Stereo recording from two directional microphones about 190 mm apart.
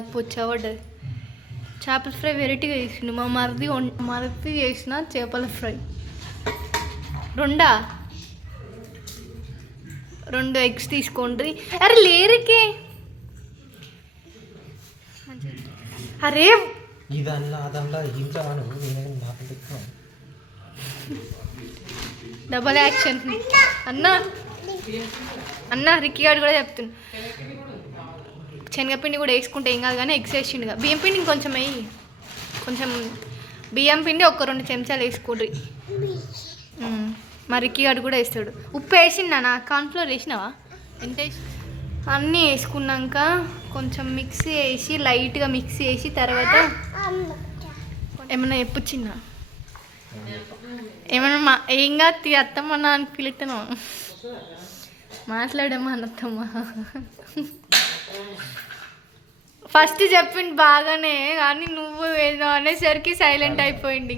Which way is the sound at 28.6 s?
Centre (ahead or behind).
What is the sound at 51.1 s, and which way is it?
A woman's voice, centre (ahead or behind).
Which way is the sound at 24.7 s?
65° left (ahead or behind).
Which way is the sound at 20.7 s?
10° left (ahead or behind).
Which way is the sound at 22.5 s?
5° left (ahead or behind).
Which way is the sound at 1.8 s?
5° right (ahead or behind).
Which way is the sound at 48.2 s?
10° right (ahead or behind).